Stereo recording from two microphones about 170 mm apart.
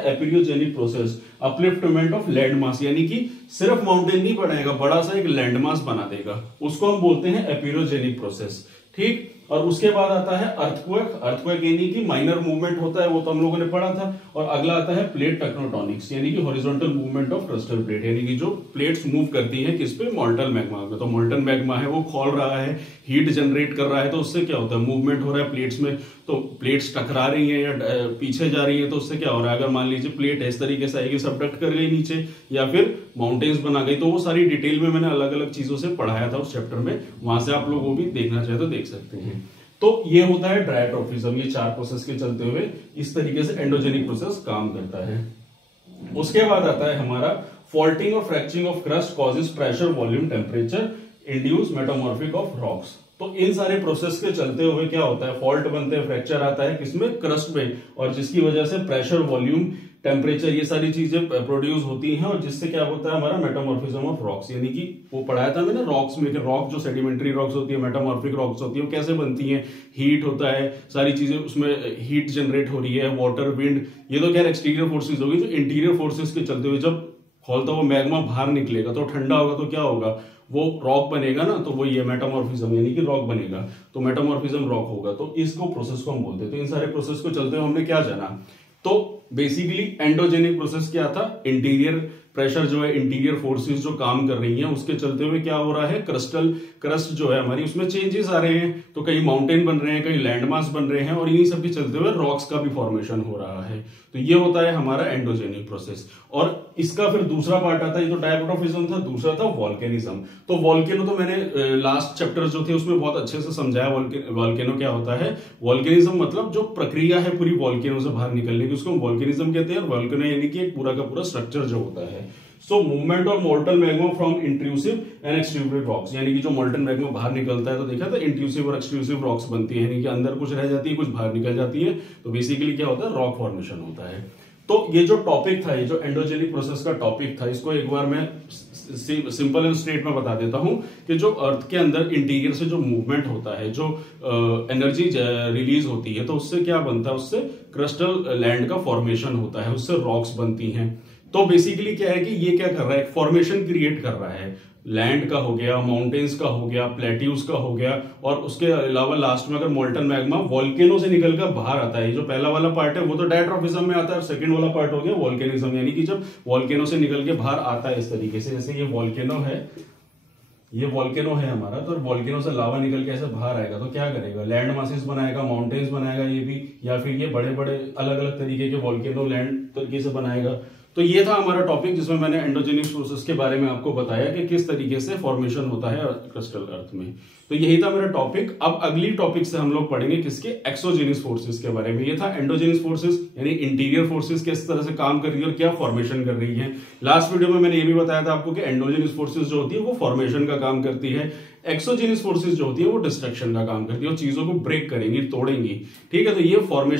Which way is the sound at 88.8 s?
Centre (ahead or behind).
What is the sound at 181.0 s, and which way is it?
Speech, centre (ahead or behind).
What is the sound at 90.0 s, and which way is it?
Speech, 10° left (ahead or behind).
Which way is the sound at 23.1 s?
Centre (ahead or behind).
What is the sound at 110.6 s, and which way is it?
Speech, 15° right (ahead or behind).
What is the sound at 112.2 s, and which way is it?
A man's voice, centre (ahead or behind).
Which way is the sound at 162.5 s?
5° right (ahead or behind).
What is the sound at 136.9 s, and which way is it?
Speech, 20° right (ahead or behind).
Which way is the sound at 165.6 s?
5° right (ahead or behind).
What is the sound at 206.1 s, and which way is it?
A man's voice, centre (ahead or behind).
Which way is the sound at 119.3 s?
Centre (ahead or behind).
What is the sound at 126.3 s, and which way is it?
A man's voice, 15° right (ahead or behind).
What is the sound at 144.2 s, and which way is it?
Speech, centre (ahead or behind).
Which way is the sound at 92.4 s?
5° left (ahead or behind).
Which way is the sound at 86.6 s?
15° right (ahead or behind).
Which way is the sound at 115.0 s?
Centre (ahead or behind).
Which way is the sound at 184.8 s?
Centre (ahead or behind).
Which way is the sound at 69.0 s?
Centre (ahead or behind).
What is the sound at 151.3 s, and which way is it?
Speech, centre (ahead or behind).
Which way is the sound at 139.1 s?
5° right (ahead or behind).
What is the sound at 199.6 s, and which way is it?
A man's voice, centre (ahead or behind).